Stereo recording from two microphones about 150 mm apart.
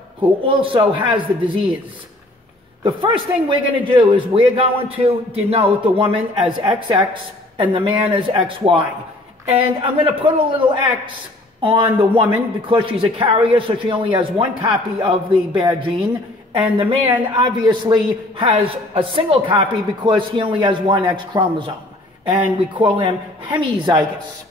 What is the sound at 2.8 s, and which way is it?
A man's voice, 35° right (ahead or behind).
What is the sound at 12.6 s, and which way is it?
A man's voice, 35° right (ahead or behind).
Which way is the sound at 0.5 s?
35° right (ahead or behind).